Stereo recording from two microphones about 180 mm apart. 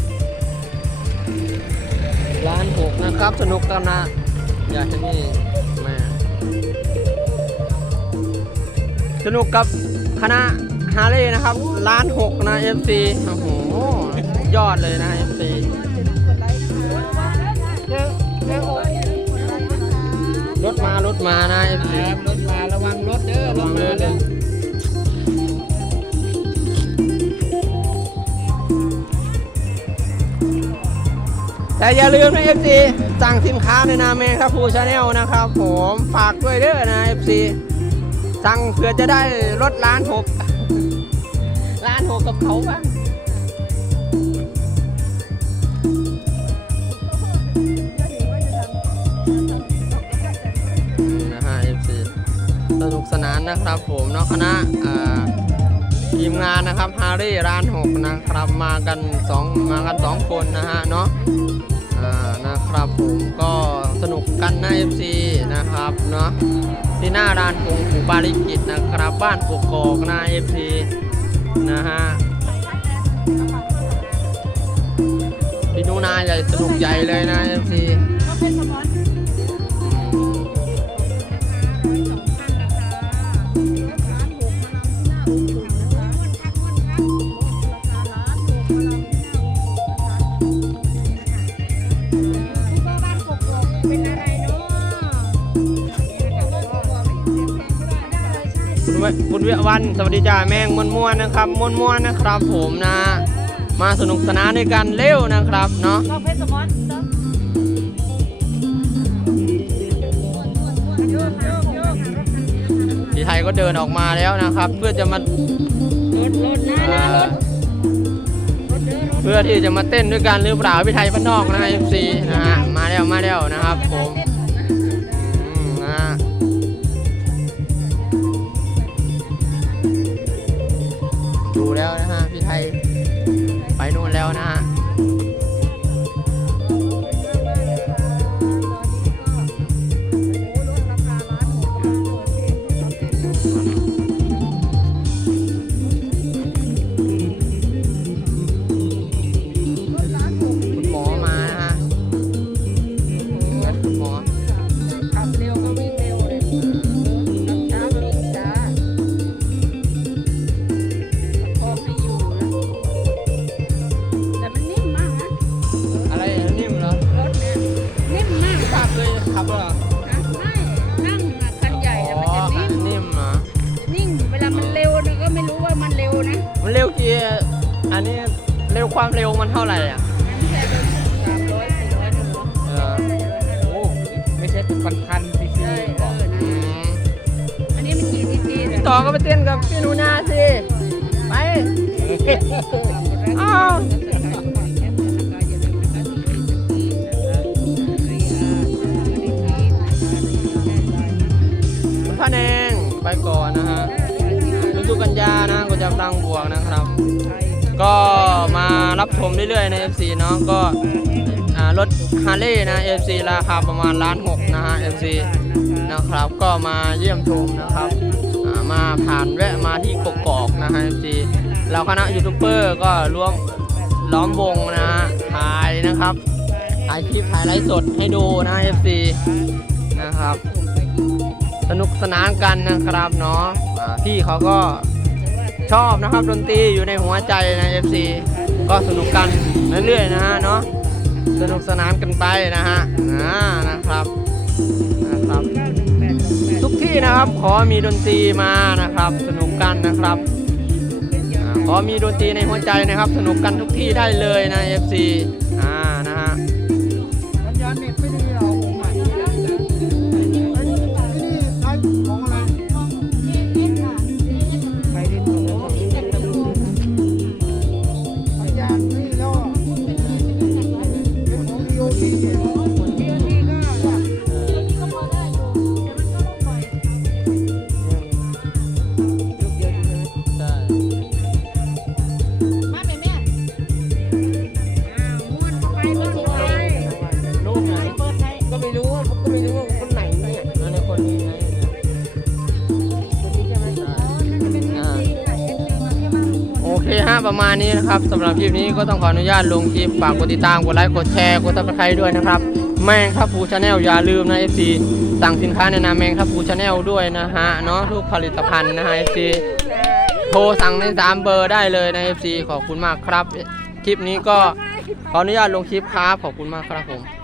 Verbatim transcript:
ล้านหกนะครับสนุกกันนะอยากจะนี่มาสนุกกับคณะฮาร์เลย์นะครับล้านหกนะ เอฟ ซี โอ้โหยอดเลยนะ เอฟ ซีรถมารถมานะ เอฟ ซี รถมาระวังรถเด้อระวังรถเด้อแต่อย่าลืมนะ เอฟ ซี สั่งสินค้าในนามแมงทัพพูชาแนลนะครับผมฝากด้วยเด้อนะ เอฟ ซี สั่งเพื่อจะได้รถล้านหกล้านหกกับเขาบ้างนะฮะ เอฟ ซี สนุกสนานนะครับผมเนาะคณะทีมงานนะครับฮาร์รี่ล้านหกนะครับมากันสองมากันสองคนนะฮะเนาะนะครับผมก็สนุกกันนะ เอฟ ซี นะครับเนาะที่หน้าร้านกงหมู่ปาริกิตนะครับบ้านกกอกนะ เอฟ ซี นะฮะพี่นูนาใหญ่สนุกใหญ่เลยนะ เอฟ ซี คุณวิวันสวัสดีจ้าแมงมวนมวนนะครับมวนมวนนะครับผมนะมาสนุกสนานด้วยกันเร็วนะครับเนาะที่ไทยก็เดินออกมาแล้วนะครับเพื่อจะมาเพื่อที่จะมาเต้นด้วยกันหรือเปล่าพี่ไทยบ้านนอกนะ เอฟ ซี นะฮะมาแล้วมาแล้วนะครับผมแล้วนะฮะพี่ไทยไปนู่นแล้วนะฮะคุณหมอมานะฮะคุณหมอขับเร็วก็วิ่งเร็วเลยขับช้าก็วิ่งช้า แต่มันนิ่มมากนะอะไรนิ่มเหรอรถเนี่ยนิ่มมากขับเลยขับเหรอไม่นั่งคันใหญ่แต่มันจะนิ่มนิ่มเหรอนิ่งเวลามันเร็วเนี่ยก็ไม่รู้ว่ามันเร็วนะมันเร็วกี่อันนี้เร็วความเร็วมันเท่าไหร่อ่ะสามร้อยสี่ร้อยหนึ่งเออโอ้ไม่ใช่พันพันซีซีอันนี้มันกี่ซีซีพี่ต่อก็ไปเต้นกับพี่นูนาสิไปอ้าวคุณพระแนงไปก่อนนะฮะคุณสุกัญญานะก็จะตั้งบวกนะครับก็มารับชมเรื่อยๆใน เอฟ ซี เนาะก็รถฮาร์เลย์นะ เอฟ ซี ราคาประมาณล้านหกนะฮะ เอฟ ซี นะครับก็มาเยี่ยมชมนะครับมาผ่านแวะมาที่กกอกนะฮะ เอฟ ซี เราคณะยูทูบเบอร์ก็ร่วมล้อมวงนะฮะถ่ายนะครับถ่ายคลิปถ่ายไลฟ์สดให้ดูนะ เอฟ ซี นะครับสนุกสนานกันนะครับเนาะพี่เขาก็ชอบนะครับดนตรีอยู่ในหัวใจใน เอฟ ซี ก็สนุกกันเรื่อยๆนะฮะเนาะสนุกสนานกันไปนะฮะอ่านะครับนะครับทุกที่นะครับขอมีดนตรีมานะครับสนุกกันนะครับขอมีดนตรีในหัวใจนะครับสนุกกันทุกที่ได้เลยนะ เอฟ ซี อ่านะฮะสัญญาณเน็ตไม่ดีหรอผมใหม่ที่นี่ใช้ของอะไรไปดินของสัญญาณนี่แล้วเป็นของ ดี โอ ที ดี โอ ที ก็พอได้อยู่แต่มันก็ต้องปล่อยลูกเยอะใช่ไหมใช่มาแม่แม่ม้วนไปม้วนไปลูกไหนก็ไม่รู้ว่าก็ไม่รู้ว่าคนไหนเนี่ยอันนี้คนนี้ไงโอเคฮะประมาณนี้นะครับสำหรับคลิปนี้ก็ต้องขออนุญาตลงคลิปฝากกดติดตามกดไลค์กดแชร์กดซับสไครต์ด้วยนะครับแมงทับพูชาแนลอย่าลืมนะ เอฟ ซี สั่งสินค้าในนามแมงทับพูชาแนลด้วยนะฮะเนาะทุกผลิตภัณฑ์นะฮะ เอฟ ซี โทรสั่งในสามเบอร์ได้เลยนะ เอฟ ซี ขอบคุณมากครับคลิปนี้ก็ขออนุญาตลงคลิปครับขอบคุณมากครับผม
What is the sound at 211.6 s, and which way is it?
Speech, centre (ahead or behind).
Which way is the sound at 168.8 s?
25° right (ahead or behind).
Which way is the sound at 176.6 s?
15° right (ahead or behind).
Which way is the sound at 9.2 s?
10° right (ahead or behind).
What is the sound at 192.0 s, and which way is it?
Music, 35° left (ahead or behind).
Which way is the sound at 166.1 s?
25° right (ahead or behind).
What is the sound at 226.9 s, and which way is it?
Speech, 20° left (ahead or behind).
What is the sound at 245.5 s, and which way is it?
Music, 50° right (ahead or behind).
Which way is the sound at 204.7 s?
25° right (ahead or behind).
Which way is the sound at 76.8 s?
5° right (ahead or behind).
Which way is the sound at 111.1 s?
70° right (ahead or behind).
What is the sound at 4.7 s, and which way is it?
Music, 25° right (ahead or behind).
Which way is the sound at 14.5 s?
10° right (ahead or behind).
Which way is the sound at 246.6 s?
15° right (ahead or behind).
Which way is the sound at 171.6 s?
55° right (ahead or behind).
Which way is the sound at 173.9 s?
55° right (ahead or behind).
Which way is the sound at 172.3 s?
20° right (ahead or behind).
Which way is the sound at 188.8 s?
Centre (ahead or behind).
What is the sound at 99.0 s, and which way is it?
Speech, 10° right (ahead or behind).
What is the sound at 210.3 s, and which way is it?
Speech, centre (ahead or behind).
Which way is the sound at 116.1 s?
65° left (ahead or behind).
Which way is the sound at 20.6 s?
25° right (ahead or behind).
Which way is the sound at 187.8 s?
60° right (ahead or behind).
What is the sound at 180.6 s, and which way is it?
Music, 65° left (ahead or behind).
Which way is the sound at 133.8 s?
5° left (ahead or behind).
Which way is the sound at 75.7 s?
5° right (ahead or behind).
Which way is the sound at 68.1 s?
Centre (ahead or behind).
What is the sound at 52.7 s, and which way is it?
Speech, centre (ahead or behind).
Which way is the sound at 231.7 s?
10° right (ahead or behind).